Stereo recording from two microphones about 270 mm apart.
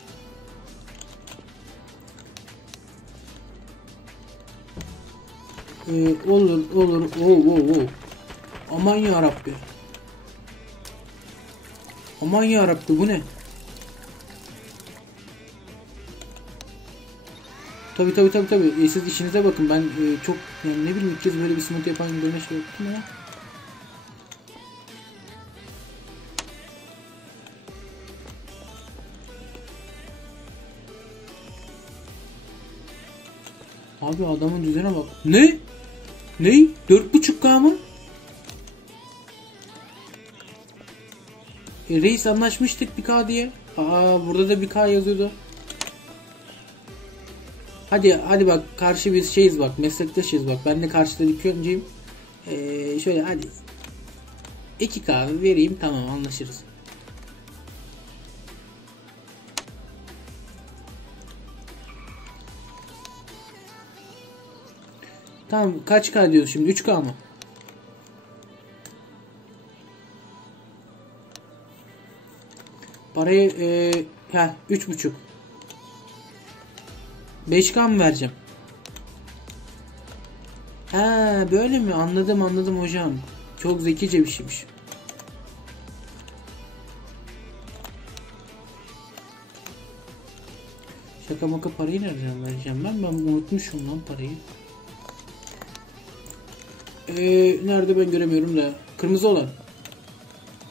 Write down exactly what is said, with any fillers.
Ee, olur olur. Oo, oo, oo. Aman ya Rabbi. Aman ya Rabbi, bu ne? Tabi tabi tabi tabi. E, siz işinize bakın. Ben e, çok yani ne bileyim ilk kez böyle bir smoothie yapan birine şey yaptım ya. Abi adamın düzene bak. Ne? Ne? dört buçuk K mı? E, reis anlaşmıştık bir K diye. Aa, burada da bir K yazıyordu. Hadi hadi bak, karşı biz şeyiz bak, meslektaşız bak. Ben de karşıda dükkancıyım. Ee, şöyle hadi iki K vereyim, tamam, anlaşırız. Tamam, kaç K diyoruz şimdi? üç K mı? Parayı e, heh, üç buçuk. beş K mı vereceğim? Ha, böyle mi? Anladım anladım hocam. Çok zekice bir şeymiş. Şaka maka, parayı nereden vereceğim ben? Ben unutmuşum lan parayı. Ee, nerede ben göremiyorum da. Kırmızı olan.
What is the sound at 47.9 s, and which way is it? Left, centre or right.
Speech, left.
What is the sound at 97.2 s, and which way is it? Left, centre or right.
Speech, left.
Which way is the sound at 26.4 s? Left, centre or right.
Centre.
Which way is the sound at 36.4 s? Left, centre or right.
Left.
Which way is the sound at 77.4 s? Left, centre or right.
Left.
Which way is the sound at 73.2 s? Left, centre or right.
Left.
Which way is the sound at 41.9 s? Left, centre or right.
Left.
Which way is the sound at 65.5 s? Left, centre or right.
Left.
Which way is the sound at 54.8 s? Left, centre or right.
Left.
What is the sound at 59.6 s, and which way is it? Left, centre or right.
Music, centre.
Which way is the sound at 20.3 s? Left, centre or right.
Centre.